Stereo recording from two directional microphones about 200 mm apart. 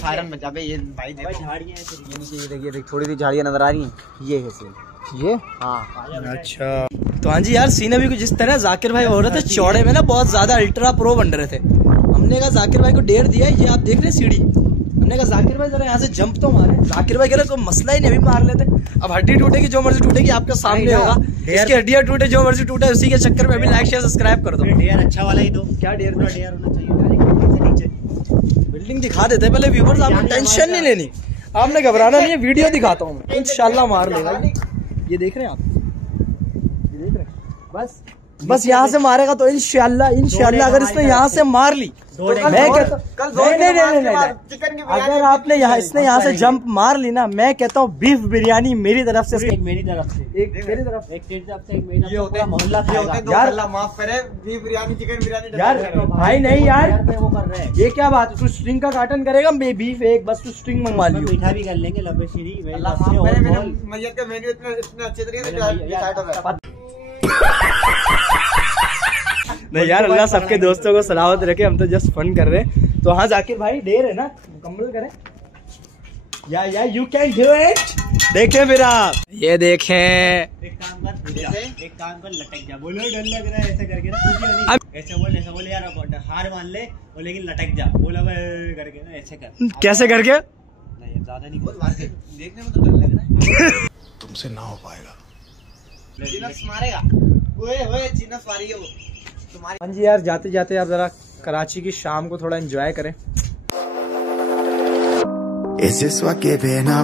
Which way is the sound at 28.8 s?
25° left (ahead or behind).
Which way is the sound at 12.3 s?
25° left (ahead or behind).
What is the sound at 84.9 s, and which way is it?
Speech, 55° right (ahead or behind).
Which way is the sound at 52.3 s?
30° right (ahead or behind).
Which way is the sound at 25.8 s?
45° left (ahead or behind).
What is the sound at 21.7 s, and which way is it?
Speech, 5° left (ahead or behind).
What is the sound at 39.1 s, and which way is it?
Speech, 15° right (ahead or behind).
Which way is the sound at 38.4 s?
Centre (ahead or behind).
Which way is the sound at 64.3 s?
15° right (ahead or behind).